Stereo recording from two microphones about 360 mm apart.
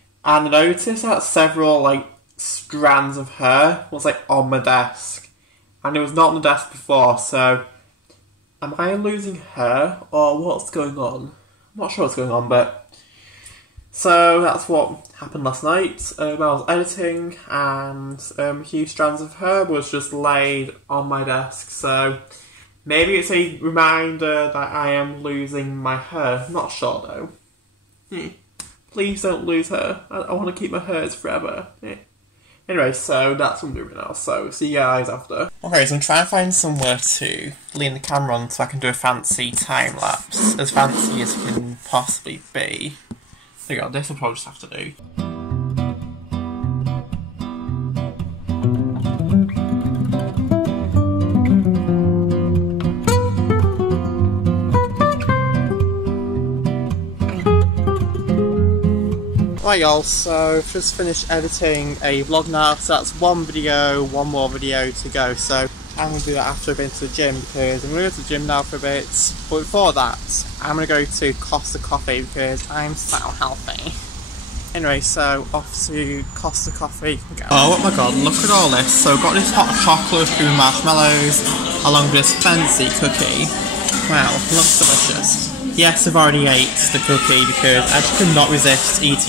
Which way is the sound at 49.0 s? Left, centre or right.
Centre.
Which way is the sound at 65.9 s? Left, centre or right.
Left.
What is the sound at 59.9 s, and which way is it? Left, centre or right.
Speech, centre.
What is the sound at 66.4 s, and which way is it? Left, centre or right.
Speech, centre.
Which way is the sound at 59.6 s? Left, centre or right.
Centre.